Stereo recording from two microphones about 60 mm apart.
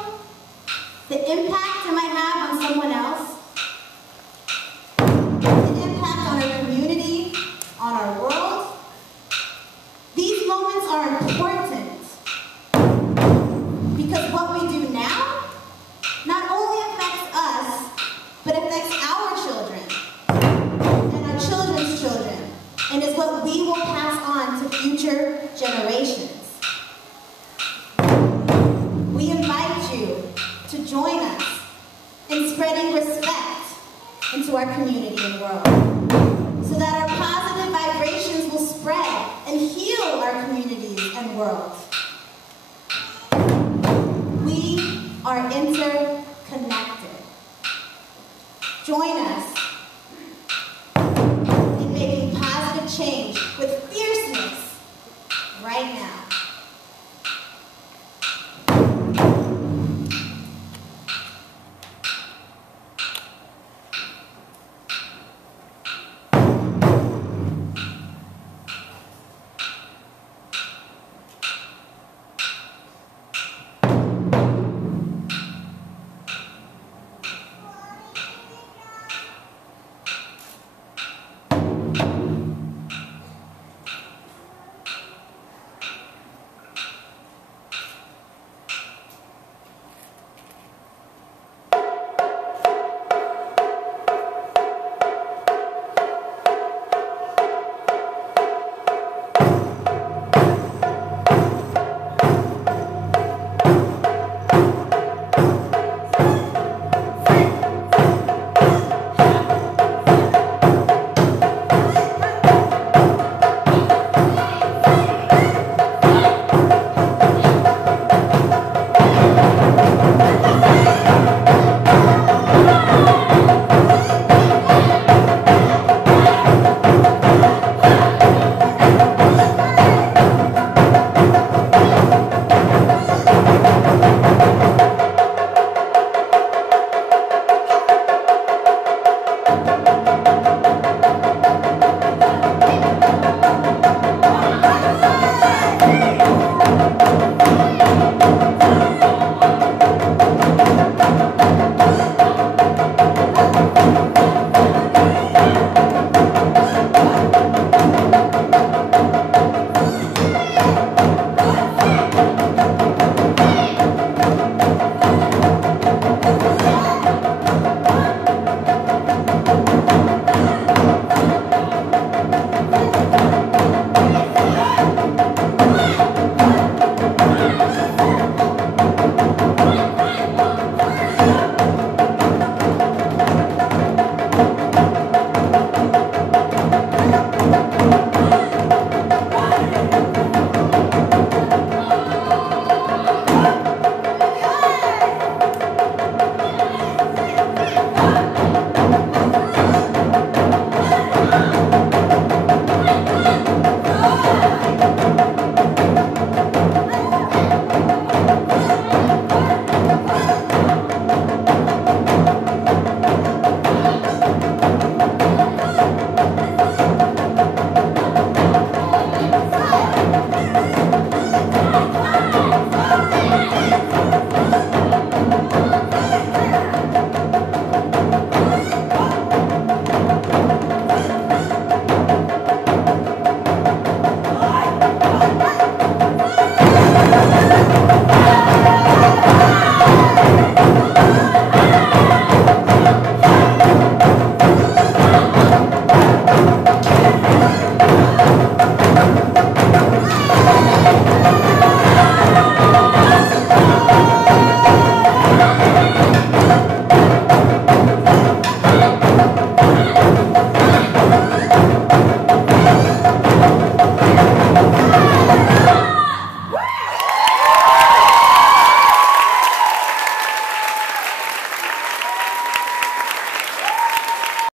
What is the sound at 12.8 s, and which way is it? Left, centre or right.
Music, centre.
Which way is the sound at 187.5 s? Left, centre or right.
Centre.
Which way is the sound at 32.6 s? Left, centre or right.
Centre.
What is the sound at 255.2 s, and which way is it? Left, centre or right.
Music, centre.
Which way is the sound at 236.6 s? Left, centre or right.
Centre.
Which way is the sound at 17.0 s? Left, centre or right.
Centre.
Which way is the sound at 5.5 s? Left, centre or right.
Centre.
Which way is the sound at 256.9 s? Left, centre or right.
Centre.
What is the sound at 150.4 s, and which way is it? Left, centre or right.
Music, centre.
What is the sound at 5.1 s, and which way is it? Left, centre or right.
Music, centre.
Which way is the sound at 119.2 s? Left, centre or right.
Centre.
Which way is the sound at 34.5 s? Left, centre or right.
Centre.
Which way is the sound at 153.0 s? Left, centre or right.
Centre.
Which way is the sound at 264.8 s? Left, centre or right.
Right.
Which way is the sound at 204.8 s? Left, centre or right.
Centre.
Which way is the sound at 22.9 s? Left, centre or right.
Centre.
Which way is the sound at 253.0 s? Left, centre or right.
Right.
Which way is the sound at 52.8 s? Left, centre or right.
Centre.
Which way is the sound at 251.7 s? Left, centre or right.
Centre.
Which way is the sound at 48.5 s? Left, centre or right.
Centre.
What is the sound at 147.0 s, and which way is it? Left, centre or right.
Music, centre.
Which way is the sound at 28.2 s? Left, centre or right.
Centre.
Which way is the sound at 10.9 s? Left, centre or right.
Centre.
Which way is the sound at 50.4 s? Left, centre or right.
Centre.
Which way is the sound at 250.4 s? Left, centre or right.
Right.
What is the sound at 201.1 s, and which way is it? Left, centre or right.
Music, centre.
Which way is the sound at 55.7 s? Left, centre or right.
Centre.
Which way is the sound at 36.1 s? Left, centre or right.
Centre.